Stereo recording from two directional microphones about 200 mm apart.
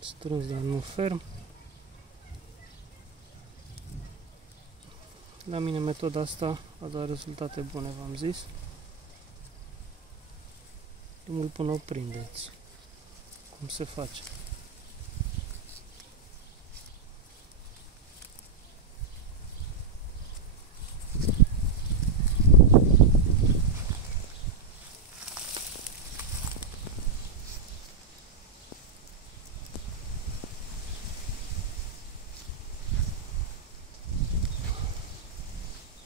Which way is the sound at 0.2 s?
25° right (ahead or behind).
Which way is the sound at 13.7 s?
25° right (ahead or behind).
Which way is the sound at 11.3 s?
25° right (ahead or behind).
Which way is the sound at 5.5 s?
30° right (ahead or behind).